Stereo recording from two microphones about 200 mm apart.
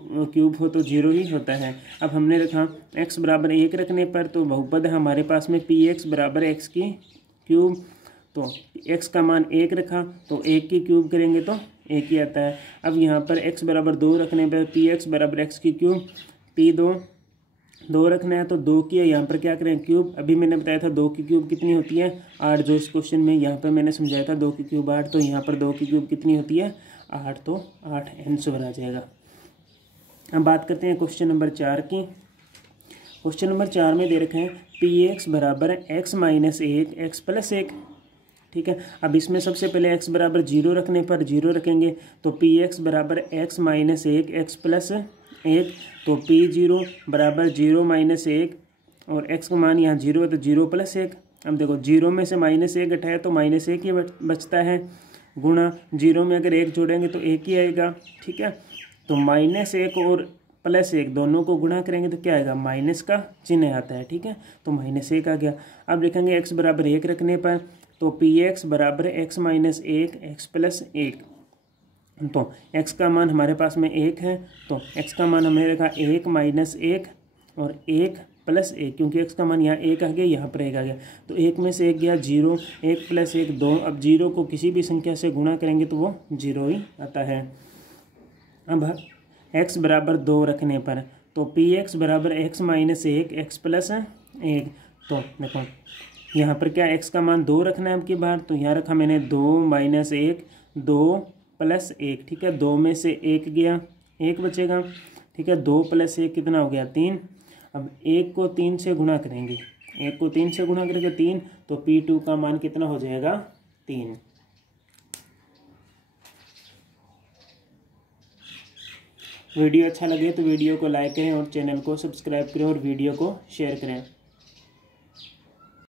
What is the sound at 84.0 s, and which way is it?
Speech, 45° right (ahead or behind).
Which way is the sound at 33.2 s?
45° right (ahead or behind).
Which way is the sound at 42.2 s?
45° right (ahead or behind).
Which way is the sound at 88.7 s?
45° right (ahead or behind).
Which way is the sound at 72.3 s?
45° right (ahead or behind).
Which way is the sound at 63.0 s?
40° right (ahead or behind).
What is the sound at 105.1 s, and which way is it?
Speech, 40° right (ahead or behind).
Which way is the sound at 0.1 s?
45° right (ahead or behind).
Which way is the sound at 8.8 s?
45° right (ahead or behind).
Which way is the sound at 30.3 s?
45° right (ahead or behind).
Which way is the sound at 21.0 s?
40° right (ahead or behind).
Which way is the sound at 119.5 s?
35° right (ahead or behind).